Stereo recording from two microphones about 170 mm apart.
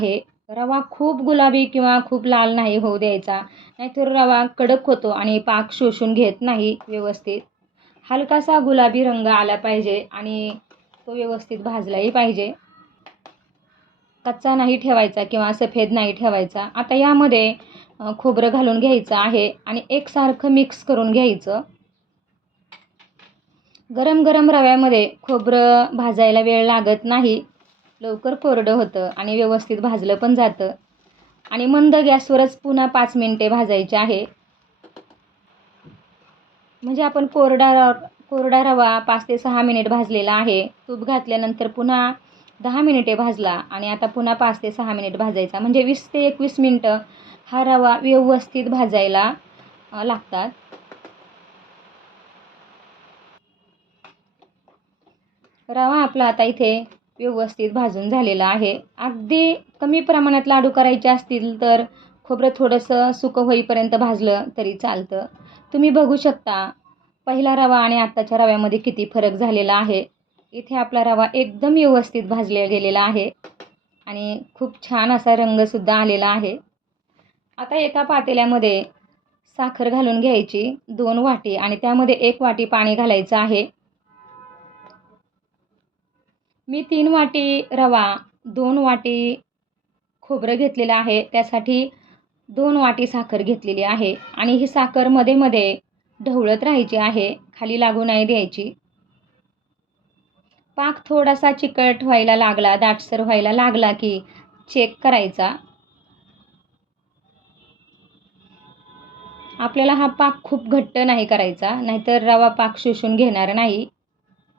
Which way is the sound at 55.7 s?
25° right (ahead or behind).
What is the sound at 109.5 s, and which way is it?
A woman's voice, 30° right (ahead or behind).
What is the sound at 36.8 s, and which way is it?
Speech, 25° right (ahead or behind).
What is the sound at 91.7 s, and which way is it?
A woman's voice, 35° right (ahead or behind).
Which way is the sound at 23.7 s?
25° right (ahead or behind).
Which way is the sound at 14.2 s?
25° right (ahead or behind).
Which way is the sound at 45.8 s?
25° right (ahead or behind).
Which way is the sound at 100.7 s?
30° right (ahead or behind).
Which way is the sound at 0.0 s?
30° right (ahead or behind).